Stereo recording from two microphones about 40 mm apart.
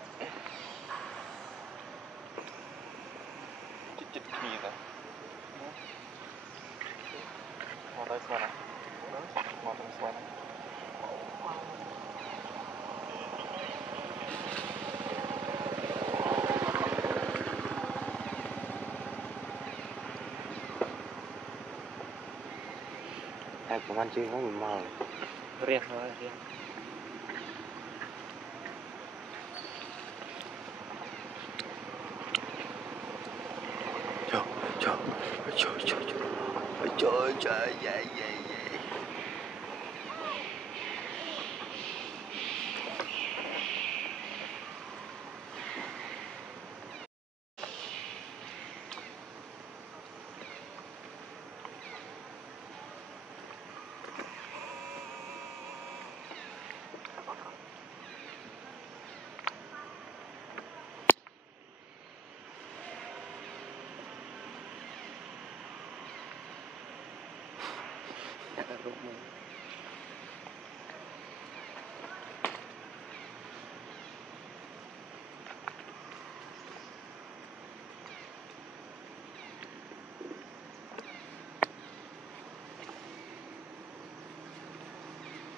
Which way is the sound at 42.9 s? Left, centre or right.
Centre.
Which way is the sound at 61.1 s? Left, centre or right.
Left.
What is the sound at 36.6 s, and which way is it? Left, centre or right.
Boat, centre.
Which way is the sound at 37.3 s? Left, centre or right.
Centre.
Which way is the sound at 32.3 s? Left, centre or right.
Centre.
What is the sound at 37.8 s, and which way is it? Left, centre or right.
Vehicle, centre.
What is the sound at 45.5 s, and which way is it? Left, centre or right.
Train, centre.